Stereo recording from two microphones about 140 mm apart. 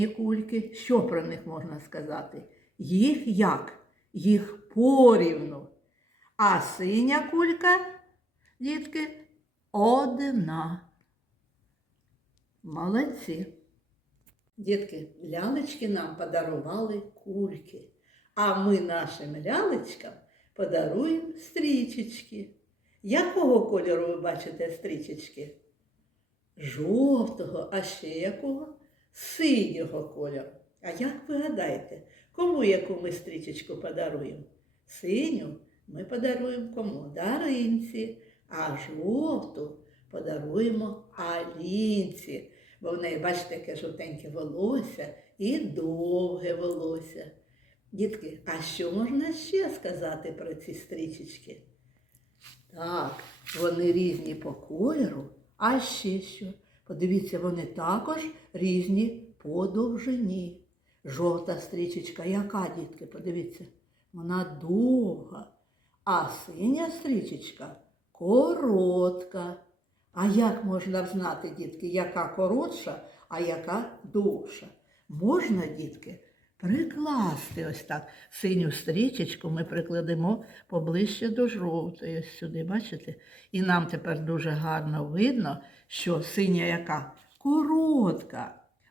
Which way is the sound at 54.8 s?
35° left (ahead or behind).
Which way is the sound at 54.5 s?
20° left (ahead or behind).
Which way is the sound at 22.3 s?
60° left (ahead or behind).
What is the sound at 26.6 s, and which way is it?
Speech, 55° left (ahead or behind).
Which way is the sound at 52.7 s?
35° left (ahead or behind).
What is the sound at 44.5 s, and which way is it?
A woman's voice, 55° left (ahead or behind).